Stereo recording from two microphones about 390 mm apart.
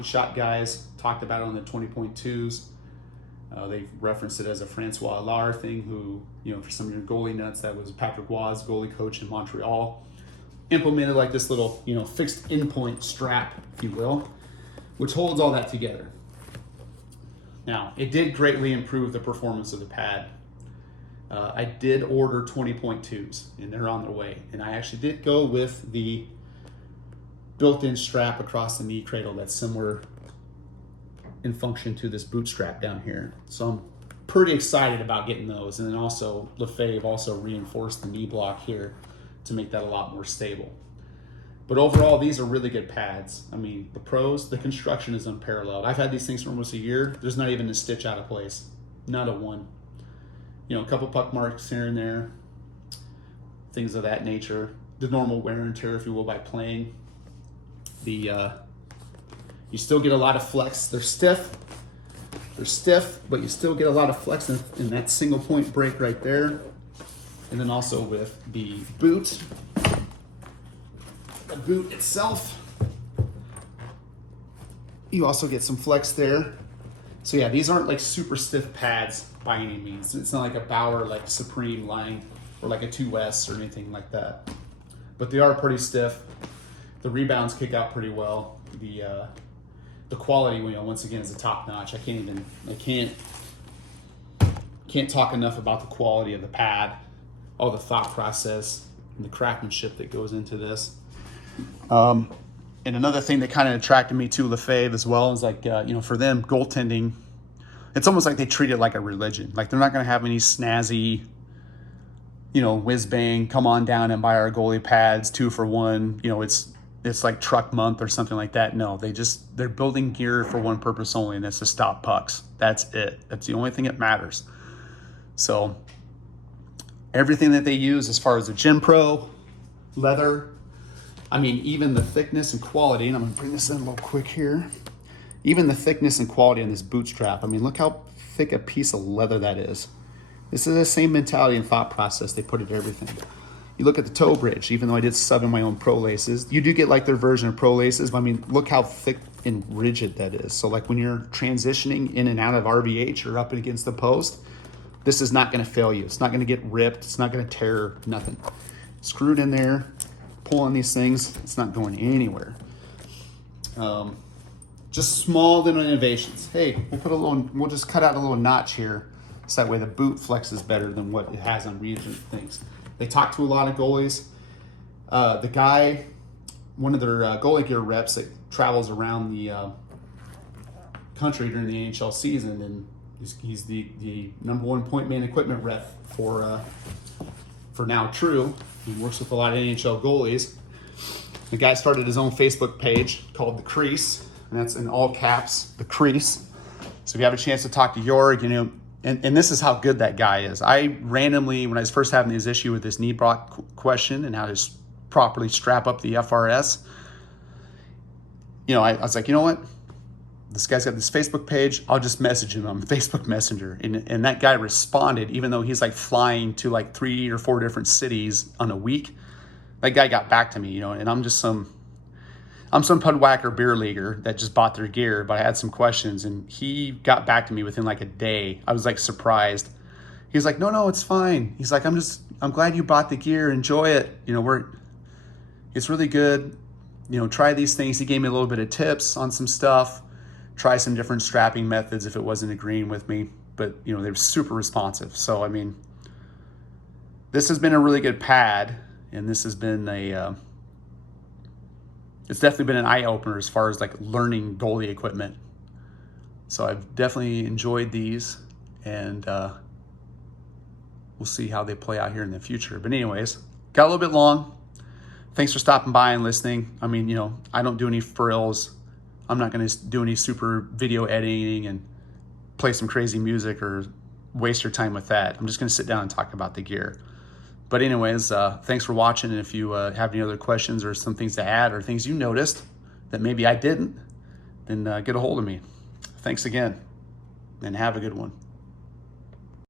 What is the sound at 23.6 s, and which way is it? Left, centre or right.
Speech, centre.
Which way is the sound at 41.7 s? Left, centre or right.
Centre.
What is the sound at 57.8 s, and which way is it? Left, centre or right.
Speech, centre.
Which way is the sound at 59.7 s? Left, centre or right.
Centre.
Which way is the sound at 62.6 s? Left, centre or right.
Centre.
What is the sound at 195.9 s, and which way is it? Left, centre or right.
Speech, centre.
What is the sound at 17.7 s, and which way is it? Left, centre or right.
Speech, centre.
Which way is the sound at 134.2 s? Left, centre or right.
Centre.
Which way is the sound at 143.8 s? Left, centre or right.
Centre.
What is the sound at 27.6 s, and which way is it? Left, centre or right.
Speech, centre.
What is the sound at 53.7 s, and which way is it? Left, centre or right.
Speech, centre.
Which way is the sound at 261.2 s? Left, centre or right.
Centre.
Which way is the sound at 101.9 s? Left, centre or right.
Centre.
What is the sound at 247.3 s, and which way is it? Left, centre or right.
Speech, centre.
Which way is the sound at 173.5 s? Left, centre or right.
Centre.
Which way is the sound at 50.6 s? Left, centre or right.
Centre.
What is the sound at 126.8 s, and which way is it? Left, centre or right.
Speech, centre.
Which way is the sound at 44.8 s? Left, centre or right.
Centre.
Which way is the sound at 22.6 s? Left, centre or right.
Left.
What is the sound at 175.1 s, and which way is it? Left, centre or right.
Speech, centre.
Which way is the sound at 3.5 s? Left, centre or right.
Centre.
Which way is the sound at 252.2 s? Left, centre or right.
Centre.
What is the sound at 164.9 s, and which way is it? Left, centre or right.
Speech, centre.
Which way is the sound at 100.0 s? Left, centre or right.
Centre.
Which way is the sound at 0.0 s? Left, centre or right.
Centre.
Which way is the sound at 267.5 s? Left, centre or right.
Centre.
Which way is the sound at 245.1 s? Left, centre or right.
Centre.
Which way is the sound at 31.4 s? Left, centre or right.
Centre.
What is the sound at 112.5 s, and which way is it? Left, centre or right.
Speech, centre.